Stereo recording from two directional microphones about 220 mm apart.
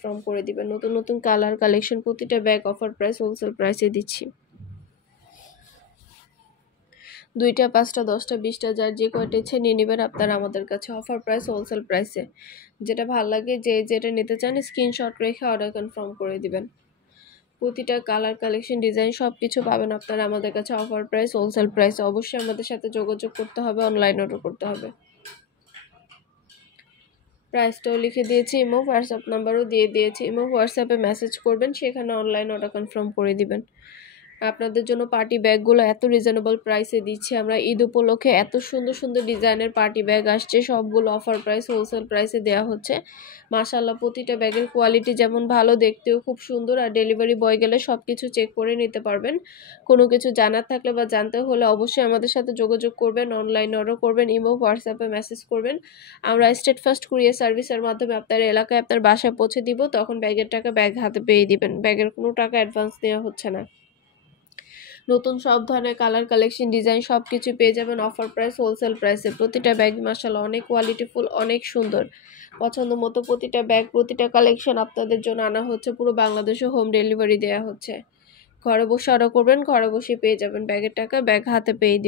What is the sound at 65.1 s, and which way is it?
A woman's voice, 45° left (ahead or behind).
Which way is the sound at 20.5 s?
45° left (ahead or behind).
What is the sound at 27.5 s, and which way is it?
A woman's voice, 50° left (ahead or behind).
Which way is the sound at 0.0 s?
40° left (ahead or behind).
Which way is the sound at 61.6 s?
45° left (ahead or behind).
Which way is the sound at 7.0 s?
45° left (ahead or behind).